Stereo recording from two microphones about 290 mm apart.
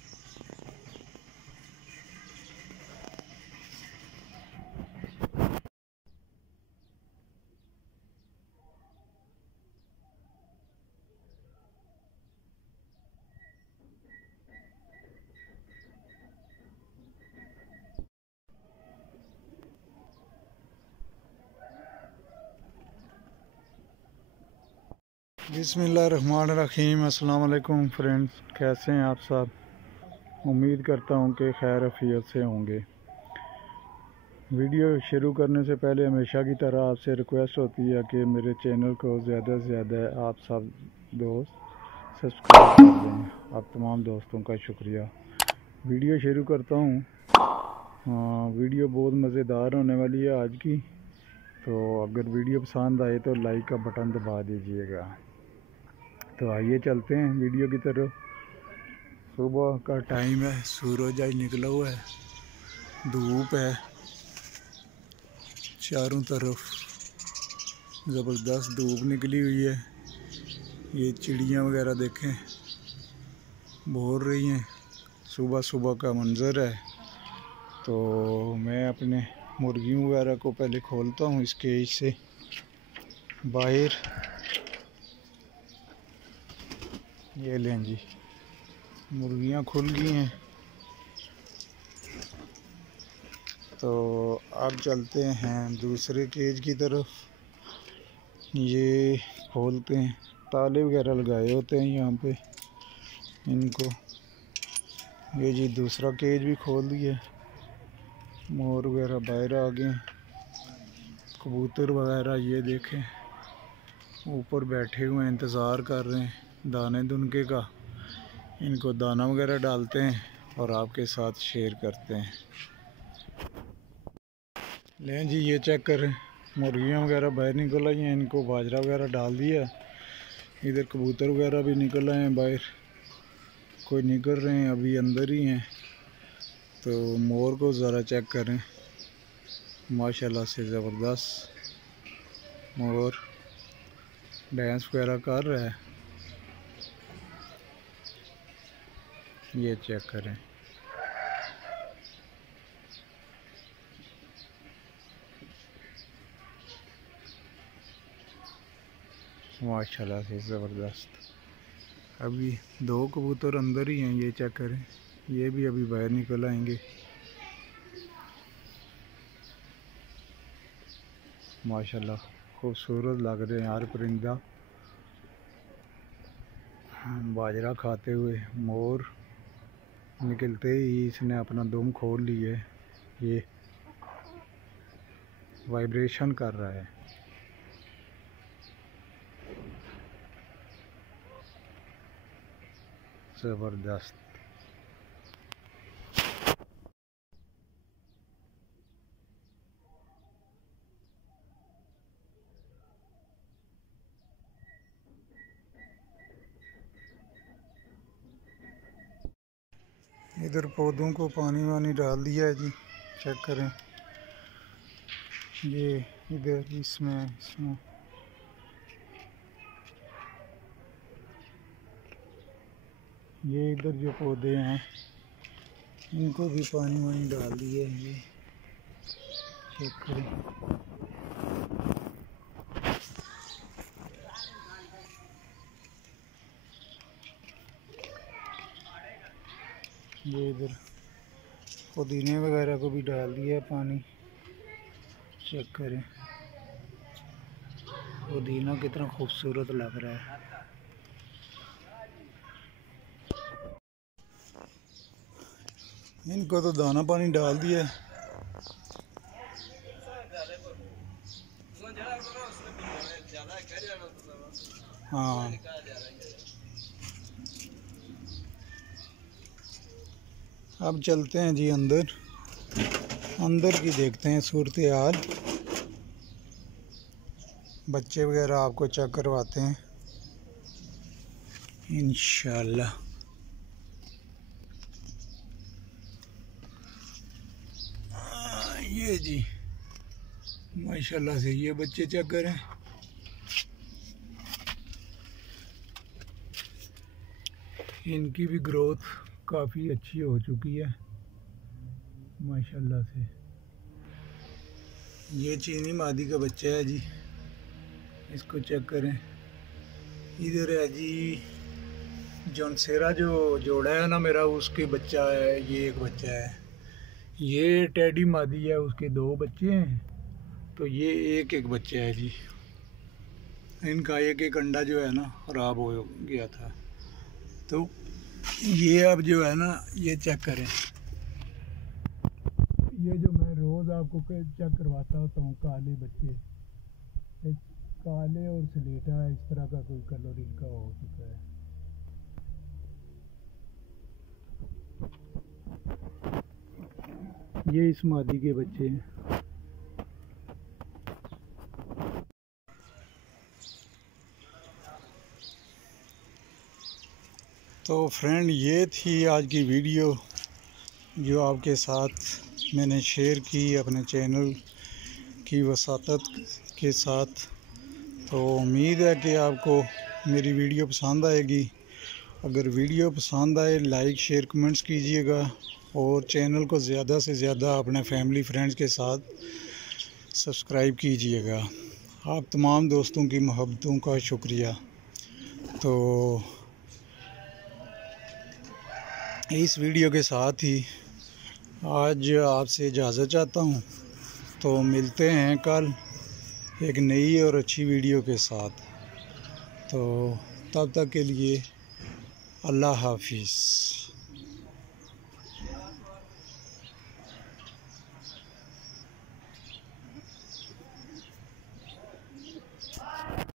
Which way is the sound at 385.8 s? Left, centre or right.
Centre.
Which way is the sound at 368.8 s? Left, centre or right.
Right.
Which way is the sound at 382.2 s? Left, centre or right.
Centre.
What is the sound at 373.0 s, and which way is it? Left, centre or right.
Speech, centre.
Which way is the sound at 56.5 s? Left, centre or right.
Centre.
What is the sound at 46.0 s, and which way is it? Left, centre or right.
Speech, centre.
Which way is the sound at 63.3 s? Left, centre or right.
Centre.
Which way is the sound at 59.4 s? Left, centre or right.
Centre.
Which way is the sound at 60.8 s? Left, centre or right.
Right.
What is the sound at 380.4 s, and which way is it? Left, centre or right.
Speech, centre.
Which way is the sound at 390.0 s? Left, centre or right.
Centre.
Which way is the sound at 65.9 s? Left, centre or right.
Centre.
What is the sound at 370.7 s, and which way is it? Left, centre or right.
Speech, centre.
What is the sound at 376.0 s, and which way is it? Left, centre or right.
Speech, centre.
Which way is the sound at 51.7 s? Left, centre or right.
Centre.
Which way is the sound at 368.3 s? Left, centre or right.
Centre.